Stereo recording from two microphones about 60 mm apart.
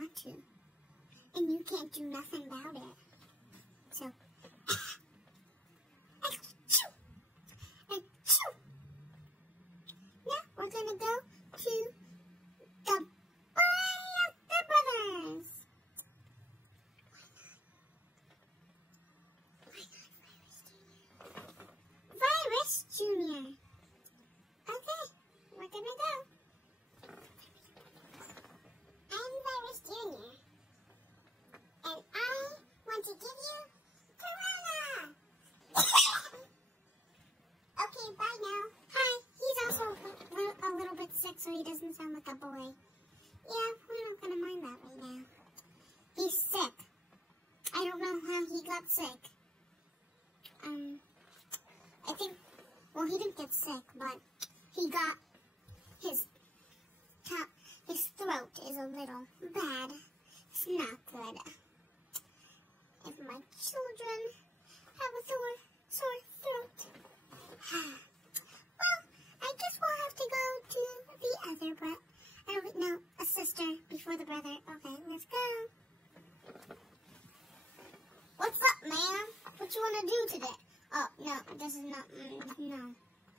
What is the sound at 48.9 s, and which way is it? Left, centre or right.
A child's voice, right.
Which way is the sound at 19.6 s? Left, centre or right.
Centre.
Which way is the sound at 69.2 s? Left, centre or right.
Centre.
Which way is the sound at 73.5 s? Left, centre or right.
Left.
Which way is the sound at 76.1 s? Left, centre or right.
Centre.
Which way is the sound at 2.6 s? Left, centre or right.
Centre.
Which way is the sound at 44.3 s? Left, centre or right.
Centre.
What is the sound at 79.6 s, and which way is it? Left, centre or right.
A child's voice, centre.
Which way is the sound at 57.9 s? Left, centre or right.
Centre.